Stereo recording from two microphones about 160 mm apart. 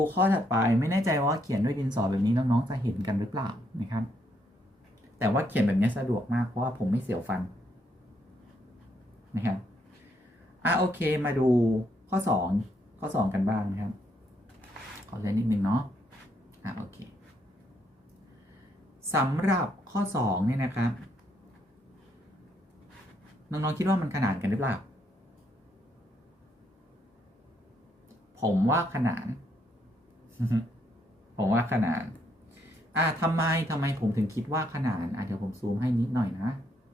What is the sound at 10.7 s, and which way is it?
Speech, 10° right (ahead or behind).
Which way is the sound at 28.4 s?
20° right (ahead or behind).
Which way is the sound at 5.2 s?
15° right (ahead or behind).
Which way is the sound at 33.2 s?
15° right (ahead or behind).